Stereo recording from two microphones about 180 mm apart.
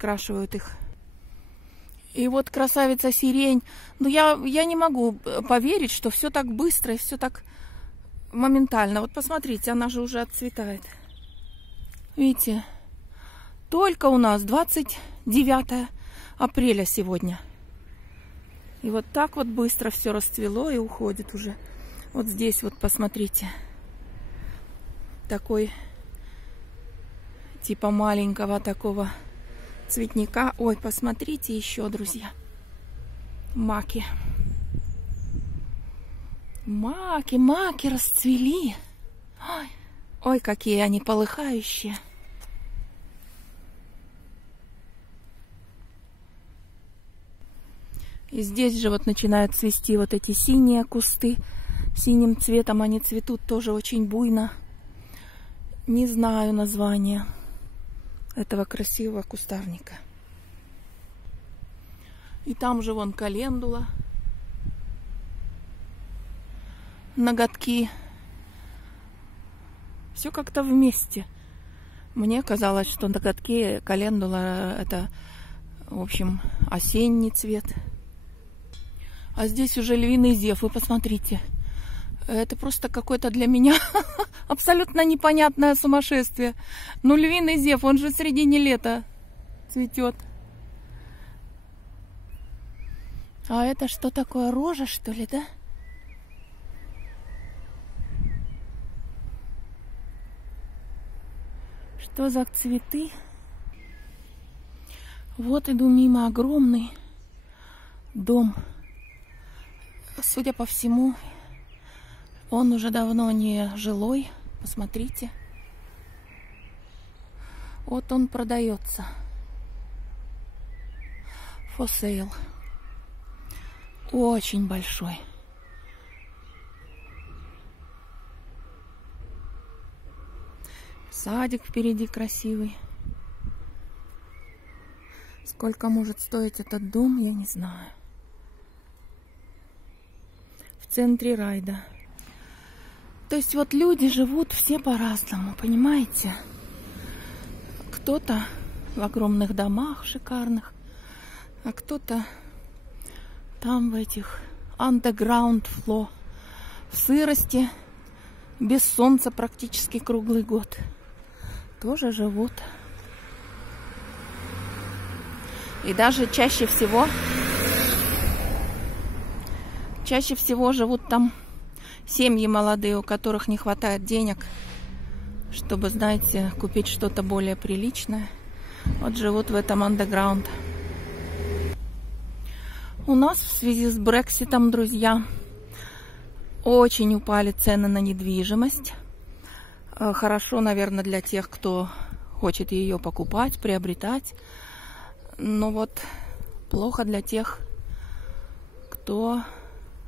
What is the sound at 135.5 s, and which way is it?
A woman's voice, 20° left (ahead or behind).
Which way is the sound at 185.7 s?
5° left (ahead or behind).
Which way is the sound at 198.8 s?
5° left (ahead or behind).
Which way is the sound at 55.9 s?
10° right (ahead or behind).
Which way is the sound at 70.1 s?
5° right (ahead or behind).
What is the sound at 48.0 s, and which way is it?
A woman's voice, centre (ahead or behind).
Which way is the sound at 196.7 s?
25° left (ahead or behind).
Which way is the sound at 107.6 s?
10° left (ahead or behind).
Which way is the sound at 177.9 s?
Centre (ahead or behind).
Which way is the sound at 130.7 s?
Centre (ahead or behind).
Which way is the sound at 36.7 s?
10° right (ahead or behind).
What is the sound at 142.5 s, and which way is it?
Speech, centre (ahead or behind).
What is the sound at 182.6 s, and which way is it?
A woman's voice, centre (ahead or behind).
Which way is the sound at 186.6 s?
5° left (ahead or behind).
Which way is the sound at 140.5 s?
10° right (ahead or behind).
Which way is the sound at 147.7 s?
Centre (ahead or behind).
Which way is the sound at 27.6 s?
Centre (ahead or behind).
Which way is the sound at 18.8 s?
10° right (ahead or behind).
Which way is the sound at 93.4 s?
Centre (ahead or behind).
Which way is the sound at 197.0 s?
5° left (ahead or behind).